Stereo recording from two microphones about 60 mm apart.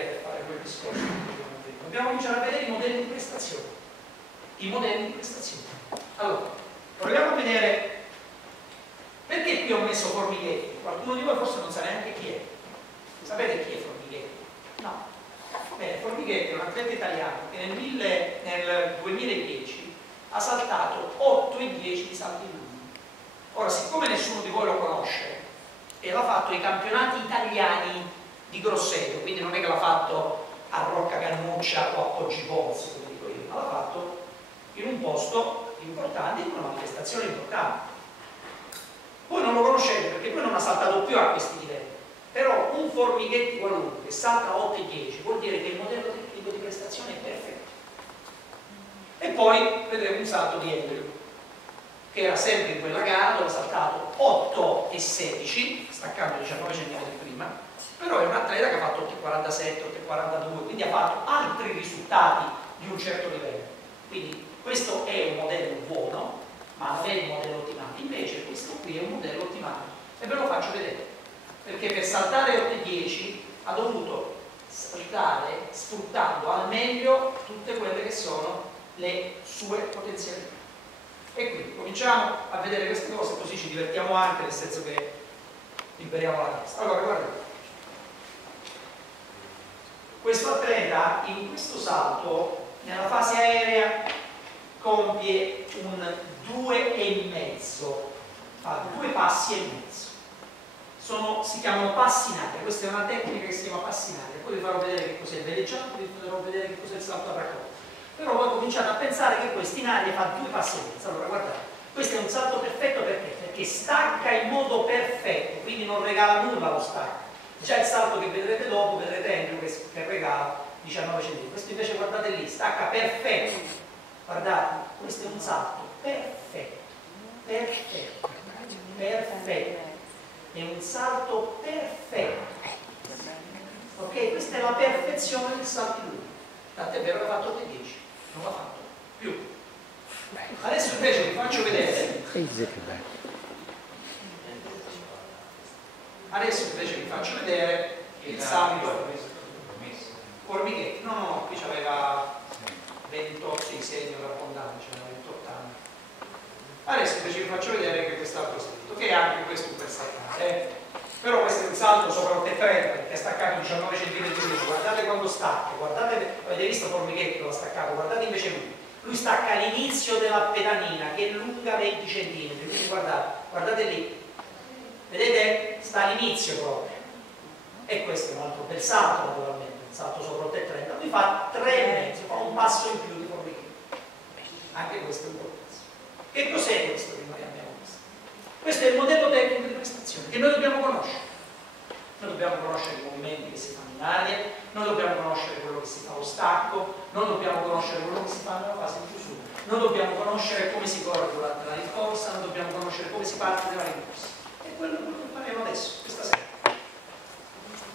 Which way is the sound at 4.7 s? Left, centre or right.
Centre.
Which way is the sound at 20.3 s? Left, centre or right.
Centre.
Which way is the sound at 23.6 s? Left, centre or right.
Centre.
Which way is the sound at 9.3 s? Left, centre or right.
Centre.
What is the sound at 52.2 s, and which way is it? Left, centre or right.
Speech, centre.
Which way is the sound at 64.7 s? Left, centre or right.
Centre.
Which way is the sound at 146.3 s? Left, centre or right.
Centre.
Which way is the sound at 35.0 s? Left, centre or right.
Centre.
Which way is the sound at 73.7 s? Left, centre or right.
Centre.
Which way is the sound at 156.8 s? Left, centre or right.
Centre.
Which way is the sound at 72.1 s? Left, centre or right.
Centre.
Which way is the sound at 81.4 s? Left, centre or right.
Centre.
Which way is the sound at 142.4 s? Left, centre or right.
Left.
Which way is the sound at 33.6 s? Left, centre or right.
Centre.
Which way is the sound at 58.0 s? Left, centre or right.
Centre.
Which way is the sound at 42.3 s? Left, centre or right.
Centre.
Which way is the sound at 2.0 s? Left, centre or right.
Centre.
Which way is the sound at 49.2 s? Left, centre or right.
Centre.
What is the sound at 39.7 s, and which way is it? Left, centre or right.
Speech, centre.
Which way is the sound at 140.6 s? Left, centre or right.
Centre.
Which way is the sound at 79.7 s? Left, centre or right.
Centre.